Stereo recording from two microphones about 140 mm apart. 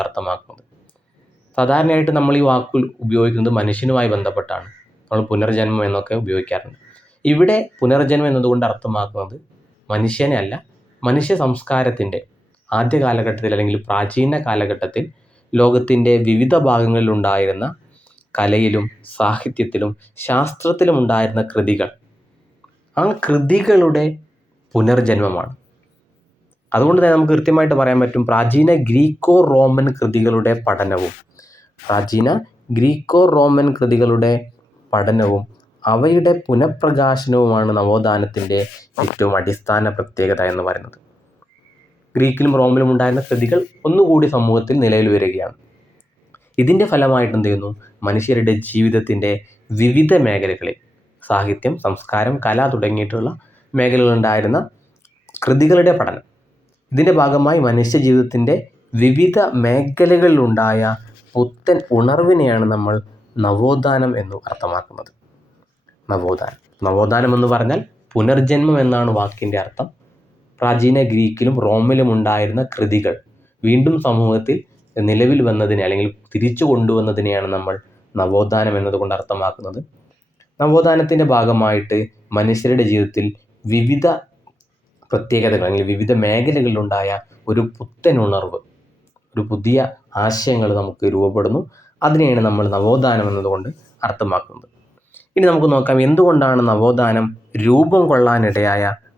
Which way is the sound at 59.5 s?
20° left (ahead or behind).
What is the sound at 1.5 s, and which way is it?
Speech, 10° left (ahead or behind).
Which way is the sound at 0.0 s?
5° left (ahead or behind).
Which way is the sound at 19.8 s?
15° left (ahead or behind).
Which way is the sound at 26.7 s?
15° left (ahead or behind).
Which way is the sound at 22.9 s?
10° left (ahead or behind).